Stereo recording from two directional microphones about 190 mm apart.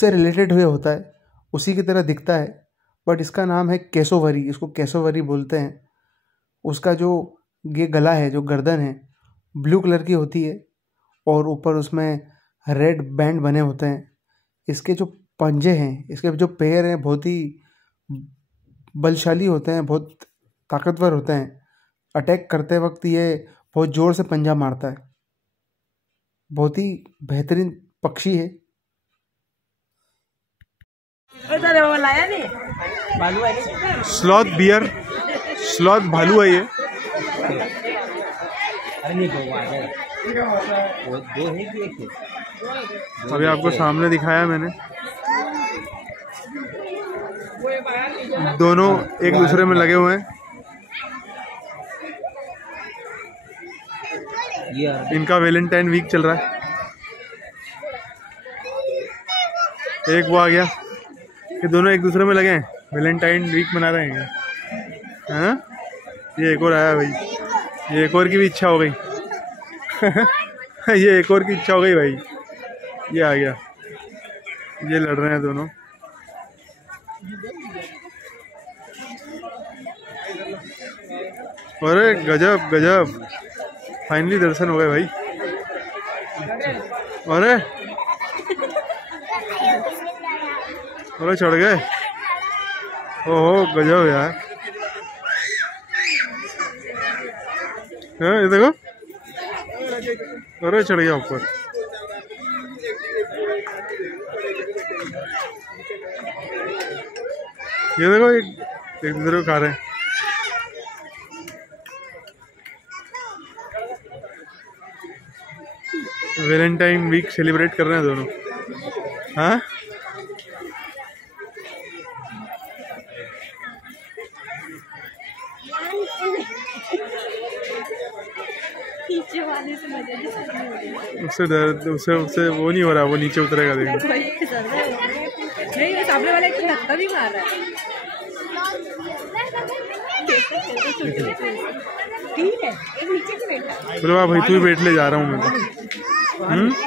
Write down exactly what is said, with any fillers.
से रिलेटेड हुए होता है, उसी की तरह दिखता है, बट इसका नाम है कैसोवरी, इसको कैसोवरी बोलते हैं। उसका जो ये गला है, जो गर्दन है, ब्लू कलर की होती है और ऊपर उसमें रेड बैंड बने होते हैं। इसके जो पंजे हैं, इसके जो पैर हैं, बहुत ही बलशाली होते हैं, बहुत ताकतवर होते हैं। अटैक करते वक्त ये बहुत ज़ोर से पंजा मारता है। बहुत ही बेहतरीन पक्षी है। स्लॉथ बियर, स्लॉथ भालू है ये। अभी आपको सामने दिखाया मैंने, दोनों एक दूसरे में लगे हुए हैं। इनका वैलेंटाइन वीक चल रहा है। एक वो आ गया, ये दोनों एक दूसरे में लगे हैं, वैलेंटाइन वीक मना रहे हैं, है ना। ये एक और आया भाई, ये एक और की भी इच्छा हो गई ये एक और की इच्छा हो गई भाई, ये आ गया, ये लड़ रहे हैं दोनों। अरे गजब गजब, फाइनली दर्शन हो गए भाई। अरे अरे चढ़ गए, ओहो गजब यार। ये देखो, अरे चढ़ गया ऊपर। ये देखो, एक एक दूसरे को खा रहे हैं। वैलेंटाइन वीक सेलिब्रेट कर रहे हैं दोनों। हाँ उससे डर, उससे उससे वो नहीं हो रहा, वो नीचे उतरेगा। देखो नहीं, सामने वाला एक धक्का भी मार रहा है। ठीक है, एक नीचे से बैठा। बोलो भाई, तू ही बैठ ले, जा रहा हूँ मैं। हम्म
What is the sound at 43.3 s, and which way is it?
Speech, 5° right (ahead or behind).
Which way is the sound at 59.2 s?
45° right (ahead or behind).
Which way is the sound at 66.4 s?
Centre (ahead or behind).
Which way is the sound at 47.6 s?
60° right (ahead or behind).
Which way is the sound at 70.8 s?
Centre (ahead or behind).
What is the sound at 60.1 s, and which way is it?
Speech, centre (ahead or behind).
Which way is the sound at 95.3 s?
55° right (ahead or behind).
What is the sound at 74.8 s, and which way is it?
Speech, centre (ahead or behind).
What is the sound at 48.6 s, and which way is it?
Speech, centre (ahead or behind).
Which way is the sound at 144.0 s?
Centre (ahead or behind).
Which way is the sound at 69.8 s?
10° left (ahead or behind).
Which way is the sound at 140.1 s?
35° right (ahead or behind).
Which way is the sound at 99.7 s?
55° right (ahead or behind).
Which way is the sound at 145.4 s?
45° right (ahead or behind).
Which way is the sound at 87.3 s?
Centre (ahead or behind).